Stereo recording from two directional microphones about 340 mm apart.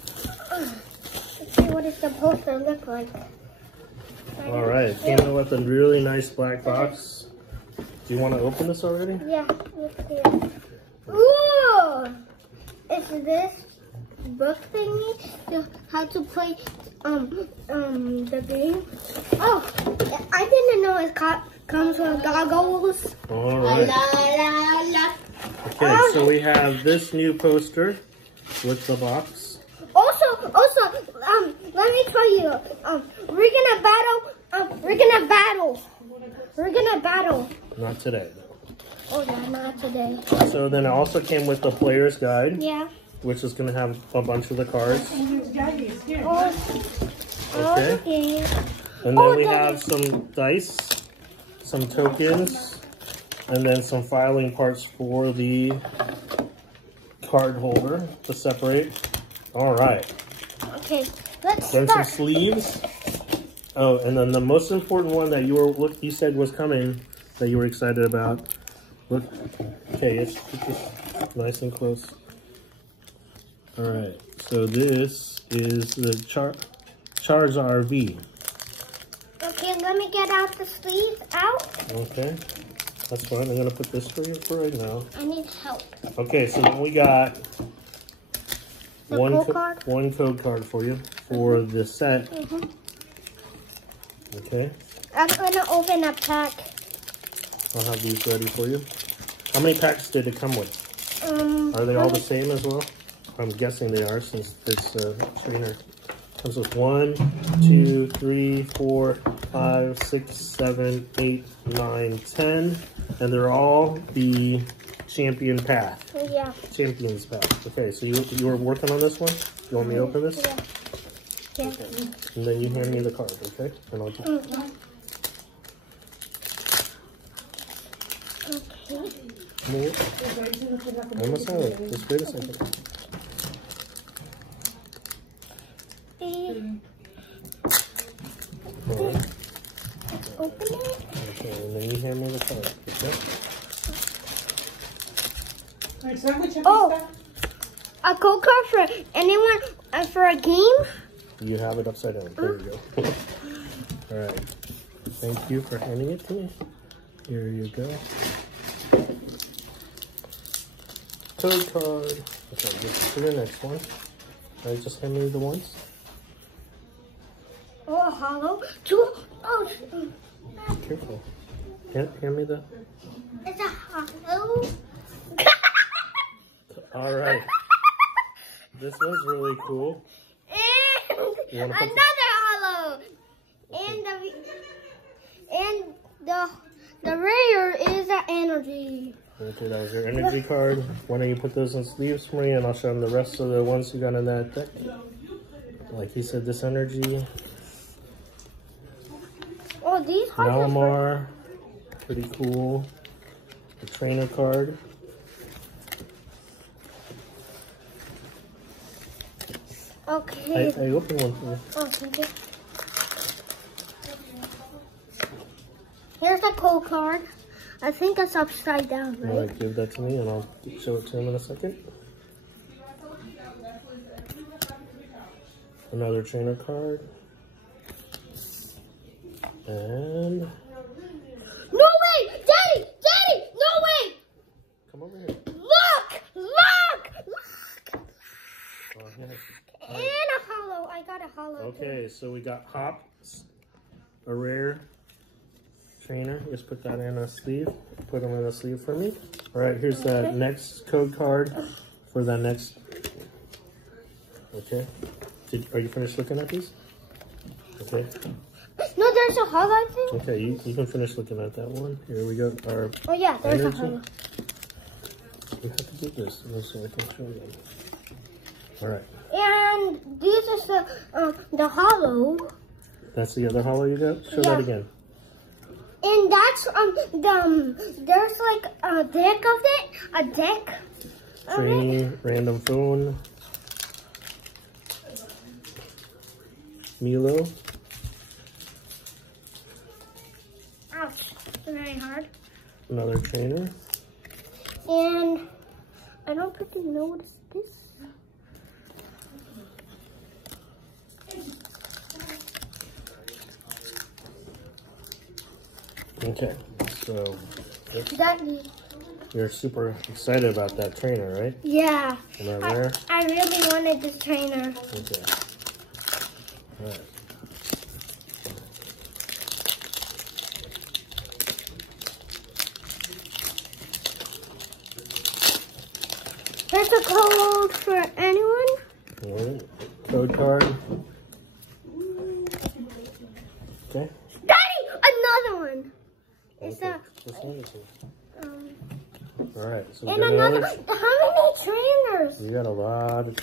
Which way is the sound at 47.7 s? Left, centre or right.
Centre.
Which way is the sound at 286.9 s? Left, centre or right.
Centre.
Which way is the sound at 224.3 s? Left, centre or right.
Centre.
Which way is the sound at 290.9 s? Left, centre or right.
Centre.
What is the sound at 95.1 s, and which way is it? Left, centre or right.
Speech, centre.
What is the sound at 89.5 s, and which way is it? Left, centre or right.
A child's voice, centre.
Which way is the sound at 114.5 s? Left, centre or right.
Centre.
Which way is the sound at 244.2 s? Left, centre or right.
Centre.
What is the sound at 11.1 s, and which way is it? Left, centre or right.
Baby cry, centre.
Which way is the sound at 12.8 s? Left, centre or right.
Centre.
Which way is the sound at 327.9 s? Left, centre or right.
Centre.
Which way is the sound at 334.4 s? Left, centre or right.
Centre.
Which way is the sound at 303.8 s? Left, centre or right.
Centre.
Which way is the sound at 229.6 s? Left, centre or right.
Centre.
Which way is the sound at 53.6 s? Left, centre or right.
Centre.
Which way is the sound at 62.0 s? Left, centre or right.
Centre.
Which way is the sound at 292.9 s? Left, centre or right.
Centre.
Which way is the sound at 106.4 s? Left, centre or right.
Centre.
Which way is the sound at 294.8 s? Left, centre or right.
Centre.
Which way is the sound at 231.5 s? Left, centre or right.
Centre.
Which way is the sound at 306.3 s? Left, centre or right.
Centre.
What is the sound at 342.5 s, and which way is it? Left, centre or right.
Mantra, centre.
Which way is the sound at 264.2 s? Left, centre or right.
Centre.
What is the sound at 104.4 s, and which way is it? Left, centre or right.
Speech, centre.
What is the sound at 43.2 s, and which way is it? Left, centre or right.
Speech, centre.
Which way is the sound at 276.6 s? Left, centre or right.
Centre.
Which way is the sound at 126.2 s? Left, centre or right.
Centre.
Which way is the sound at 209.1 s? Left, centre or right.
Centre.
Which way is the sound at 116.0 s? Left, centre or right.
Centre.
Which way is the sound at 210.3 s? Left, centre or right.
Centre.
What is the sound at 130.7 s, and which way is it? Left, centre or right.
Speech, centre.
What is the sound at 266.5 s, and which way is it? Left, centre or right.
A child's voice, centre.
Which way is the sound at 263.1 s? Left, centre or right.
Centre.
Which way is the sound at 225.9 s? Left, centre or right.
Centre.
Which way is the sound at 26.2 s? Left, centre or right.
Centre.